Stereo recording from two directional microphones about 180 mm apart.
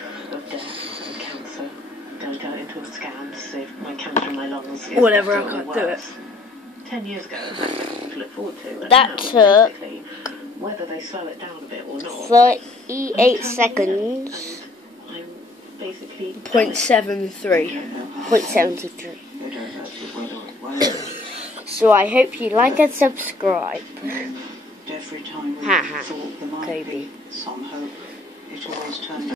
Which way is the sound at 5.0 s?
10° right (ahead or behind).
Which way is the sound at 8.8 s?
30° left (ahead or behind).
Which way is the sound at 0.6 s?
30° right (ahead or behind).